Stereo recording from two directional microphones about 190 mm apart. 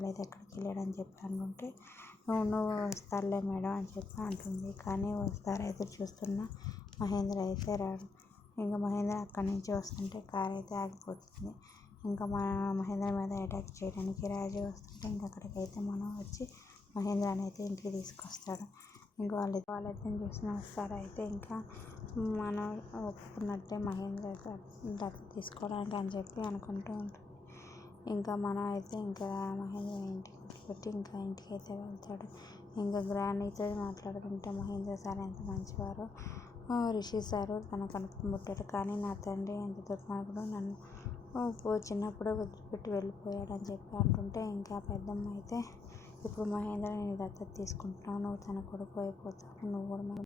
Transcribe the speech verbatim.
అయితే ఎక్కడికి వెళ్ళాడని చెప్పి అంటుంటే నువ్వు నువ్వు వస్తారులే మేడం అని చెప్పి అంటుంది. కానీ వస్తారు ఎదురు చూస్తున్న మహేంద్ర అయితే రాడు. ఇంకా మహేంద్ర అక్కడి నుంచి వస్తుంటే కార్ అయితే ఆగిపోతుంది. ఇంకా మా మహేంద్ర మీద అటాక్ చేయడానికి రాజు వస్తుంటే ఇంకా అక్కడికైతే మనం వచ్చి మహేంద్రని అయితే ఇంటికి తీసుకొస్తాడు. ఇంకా వాళ్ళ వాళ్ళిద్దరిని చూసిన వస్తారు అయితే ఇంకా మనం ఒప్పుకున్నట్టే మహేంద్ర దత్త తీసుకోవడానికి అని చెప్పి అనుకుంటూ ఉంటుంది. ఇంకా మనం అయితే ఇంకా మహేంద్ర ఇంటికి పెట్టి ఇంకా ఇంటికి అయితే వెళ్తాడు. ఇంకా గ్రానీతో మాట్లాడుతుంటే మహేంద్ర సార్ ఎంత మంచివారో, రిషి సారు తన కనుక్కు ముట్టాడు కానీ నా తండ్రి ఎంత దుర్మార్గుడు, నన్ను చిన్నప్పుడే వదిలిపెట్టి వెళ్ళిపోయాడు అని చెప్పి అంటుంటే ఇంకా పెద్దమ్మ అయితే ఇప్పుడు మహేంద్ర నేను దత్తత తీసుకుంటున్నావు, నువ్వు తన కొడుకు అయిపోతావు, నువ్వు కూడా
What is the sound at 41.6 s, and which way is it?
A woman's voice, 15° left (ahead or behind).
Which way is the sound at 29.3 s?
10° left (ahead or behind).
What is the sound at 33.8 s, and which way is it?
A woman's voice, 15° left (ahead or behind).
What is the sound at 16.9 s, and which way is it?
A woman's voice, 20° left (ahead or behind).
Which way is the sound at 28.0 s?
20° left (ahead or behind).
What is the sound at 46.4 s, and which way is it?
A woman's voice, 5° left (ahead or behind).